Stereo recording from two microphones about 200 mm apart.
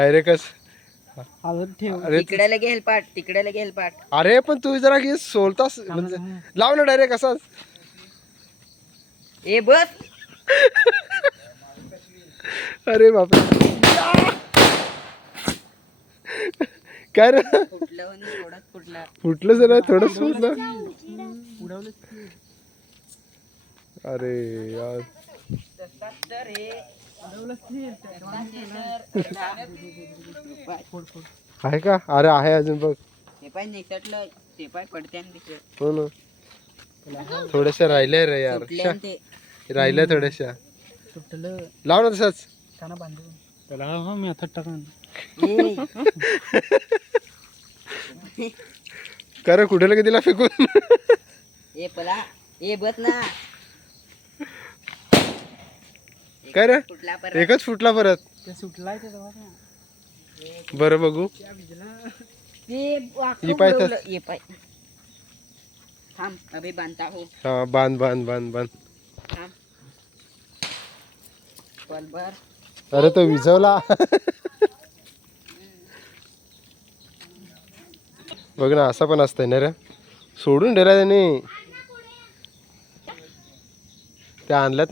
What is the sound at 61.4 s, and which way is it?
Speech, 50° left (ahead or behind).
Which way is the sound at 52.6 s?
50° left (ahead or behind).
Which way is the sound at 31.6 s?
10° left (ahead or behind).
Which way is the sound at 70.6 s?
50° right (ahead or behind).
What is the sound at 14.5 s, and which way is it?
Firecracker, centre (ahead or behind).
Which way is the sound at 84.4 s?
Centre (ahead or behind).